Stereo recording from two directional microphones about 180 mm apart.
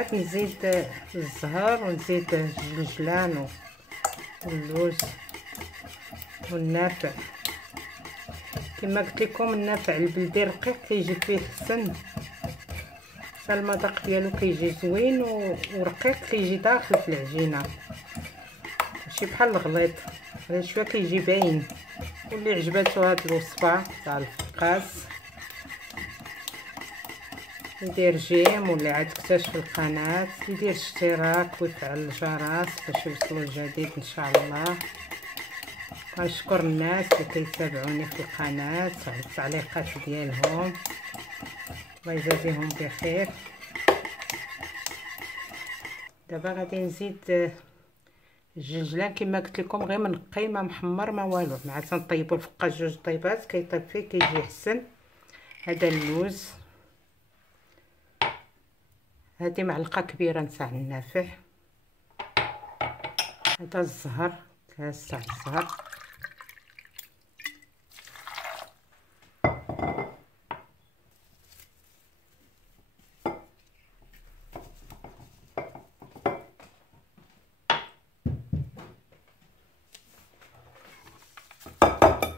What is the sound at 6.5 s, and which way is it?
Speech, 20° right (ahead or behind).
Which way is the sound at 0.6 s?
5° right (ahead or behind).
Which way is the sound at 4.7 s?
15° right (ahead or behind).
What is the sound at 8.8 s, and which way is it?
Speech, 25° right (ahead or behind).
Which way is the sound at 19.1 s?
20° right (ahead or behind).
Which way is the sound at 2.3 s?
20° right (ahead or behind).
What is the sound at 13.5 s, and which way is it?
Speech, 20° right (ahead or behind).